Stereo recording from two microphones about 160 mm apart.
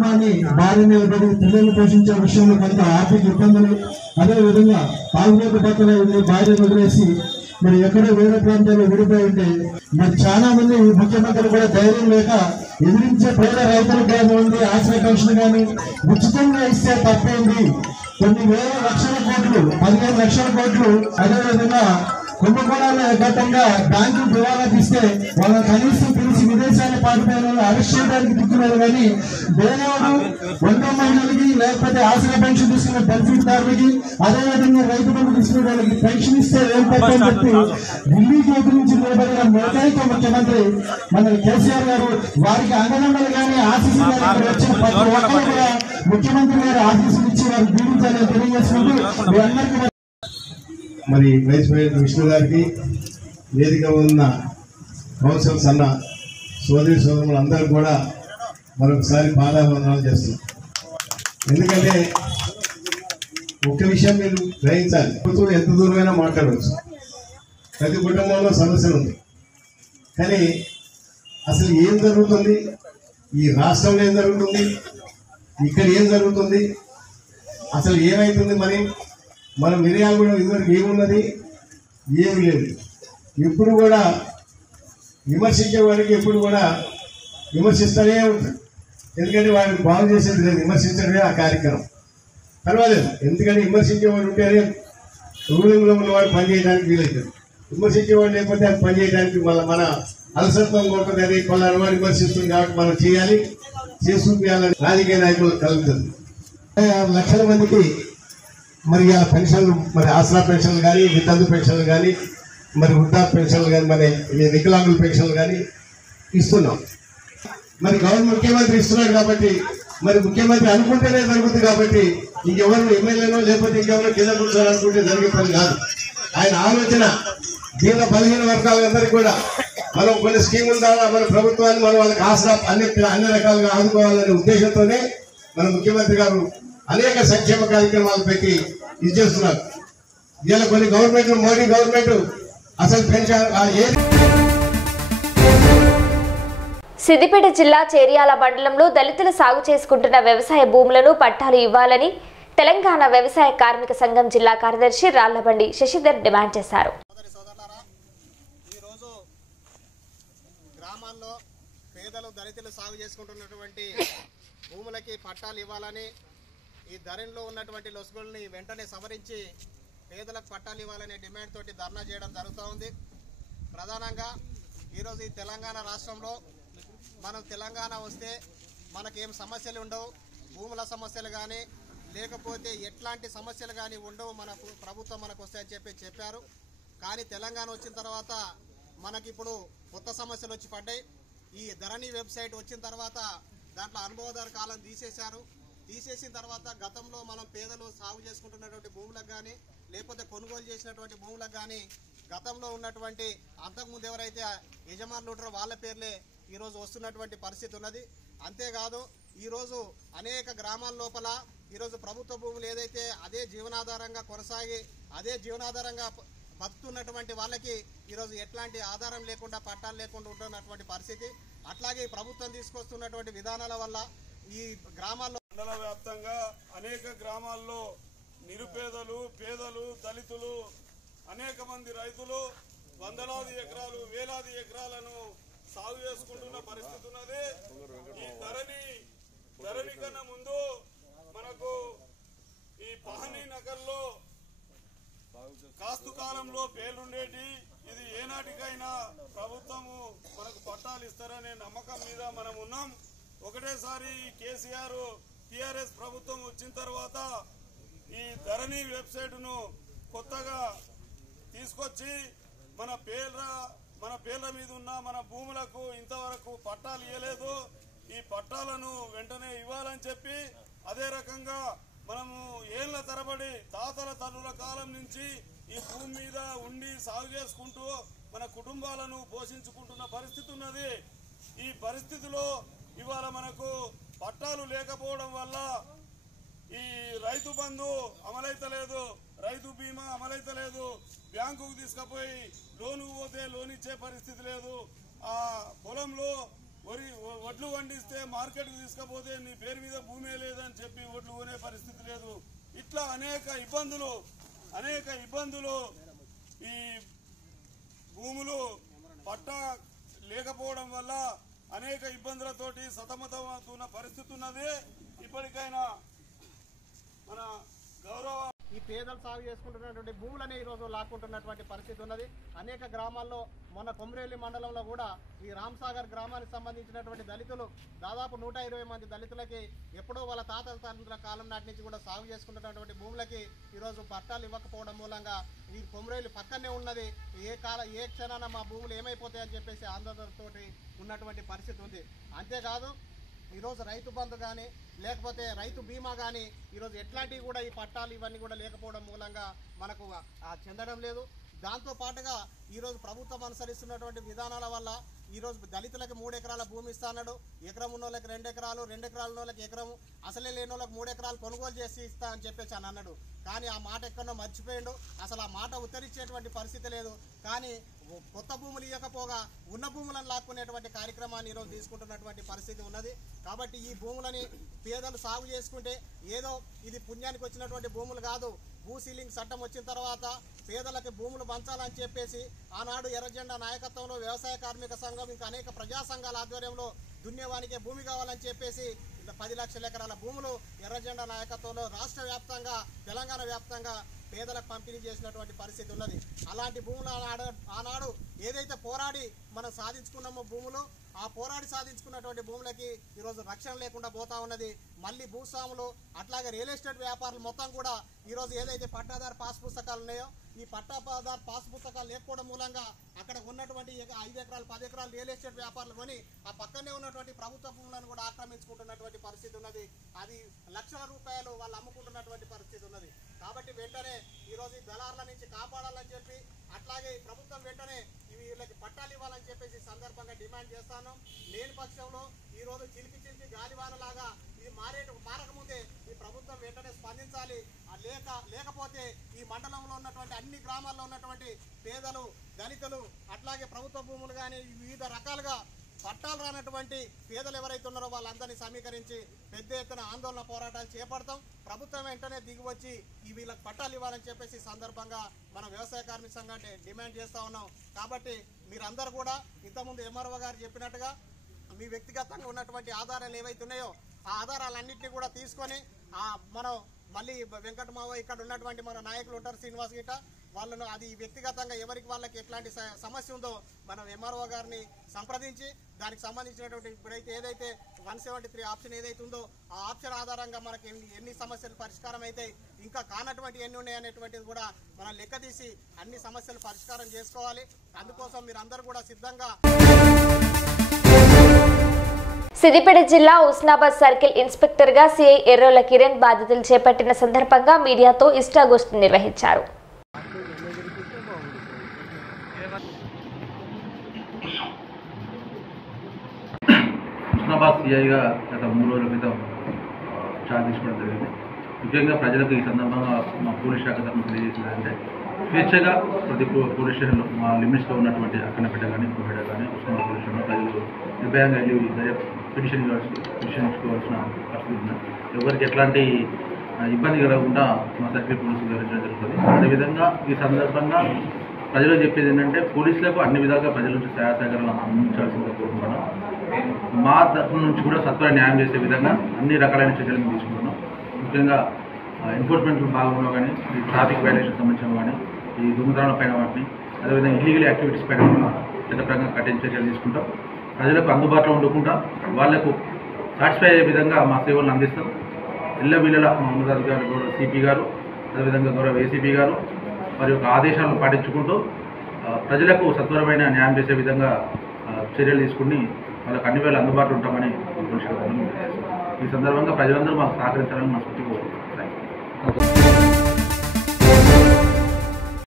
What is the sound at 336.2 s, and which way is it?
Speech, 20° left (ahead or behind).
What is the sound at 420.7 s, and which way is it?
Speech, 5° right (ahead or behind).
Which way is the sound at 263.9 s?
15° right (ahead or behind).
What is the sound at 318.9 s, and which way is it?
A man's voice, 5° left (ahead or behind).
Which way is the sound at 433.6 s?
5° right (ahead or behind).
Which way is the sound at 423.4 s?
5° right (ahead or behind).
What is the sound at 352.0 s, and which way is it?
A man's voice, 5° right (ahead or behind).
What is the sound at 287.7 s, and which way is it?
A man's voice, 15° right (ahead or behind).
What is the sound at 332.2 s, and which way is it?
A man's voice, 15° left (ahead or behind).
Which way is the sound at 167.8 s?
Centre (ahead or behind).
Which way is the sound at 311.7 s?
15° right (ahead or behind).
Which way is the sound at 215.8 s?
5° right (ahead or behind).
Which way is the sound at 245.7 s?
15° right (ahead or behind).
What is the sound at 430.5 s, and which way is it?
Speech, 10° right (ahead or behind).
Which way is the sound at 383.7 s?
Centre (ahead or behind).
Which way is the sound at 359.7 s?
5° right (ahead or behind).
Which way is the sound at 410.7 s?
30° right (ahead or behind).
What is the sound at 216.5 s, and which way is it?
A man's voice, centre (ahead or behind).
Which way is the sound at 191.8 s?
5° right (ahead or behind).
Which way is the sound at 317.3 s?
15° right (ahead or behind).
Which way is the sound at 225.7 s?
15° right (ahead or behind).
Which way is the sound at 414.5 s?
15° right (ahead or behind).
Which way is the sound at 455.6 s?
Centre (ahead or behind).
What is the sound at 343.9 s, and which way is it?
Speech, 25° left (ahead or behind).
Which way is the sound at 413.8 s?
40° right (ahead or behind).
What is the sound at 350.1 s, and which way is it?
A man's voice, 5° left (ahead or behind).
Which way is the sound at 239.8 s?
20° right (ahead or behind).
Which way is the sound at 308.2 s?
15° right (ahead or behind).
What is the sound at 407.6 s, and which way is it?
Speech, 5° right (ahead or behind).